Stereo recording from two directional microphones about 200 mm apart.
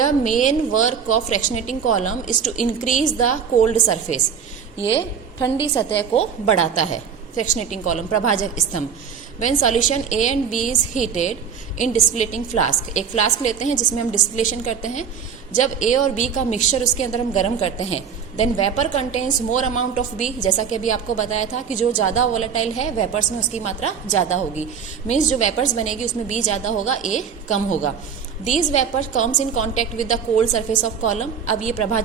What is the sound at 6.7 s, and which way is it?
A woman's voice, 35° left (ahead or behind).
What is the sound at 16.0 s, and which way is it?
A woman's voice, 35° left (ahead or behind).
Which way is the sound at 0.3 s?
40° left (ahead or behind).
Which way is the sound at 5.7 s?
10° left (ahead or behind).